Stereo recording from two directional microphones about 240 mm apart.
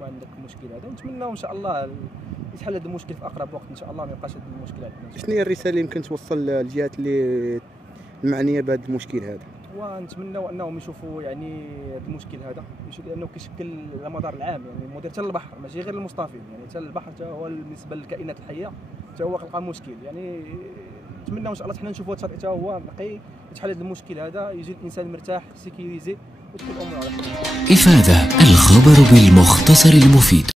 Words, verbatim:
عندك المشكل هذا، ونتمنى ان شاء الله يتحل هذا المشكل في اقرب وقت ان شاء الله، ما يبقاش هذا المشكل عندنا. شنو هي الرساله اللي يمكن توصل للجهات اللي المعنيه بهذا المشكل هذا؟ ونتمنوا انهم يشوفوا يعني هذا المشكل هذا لانه كيشكل على مدار العام، يعني المدير حتى البحر ماشي غير المصطافين، يعني حتى البحر حتى هو بالنسبه للكائنات الحيه حتى هو كلقى مشكل. يعني نتمنى ان شاء الله حنا نشوفوا هذا الشيء هو نقي يتحل هذا المشكل هذا، يجي الانسان مرتاح سيكيريزي وتكون الامور على خير. إفادة: الخبر بالمختصر المفيد.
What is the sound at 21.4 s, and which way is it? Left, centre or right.
Speech, right.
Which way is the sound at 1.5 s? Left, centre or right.
Right.